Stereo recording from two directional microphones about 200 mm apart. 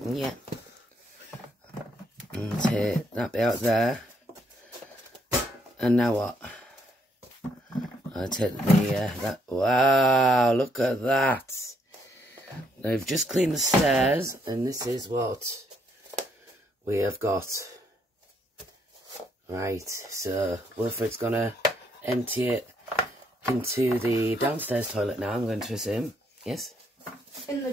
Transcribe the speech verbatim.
Yeah. And take that bit out there. And now what? I take the, uh, that, wow, look at that. Now we've just cleaned the stairs, and this is what we have got. Right, so Wilfred's gonna empty it into the downstairs toilet now, I'm going to assume. Yes? In the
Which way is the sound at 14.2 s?
15° right (ahead or behind).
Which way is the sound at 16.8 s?
15° right (ahead or behind).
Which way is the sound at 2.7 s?
5° left (ahead or behind).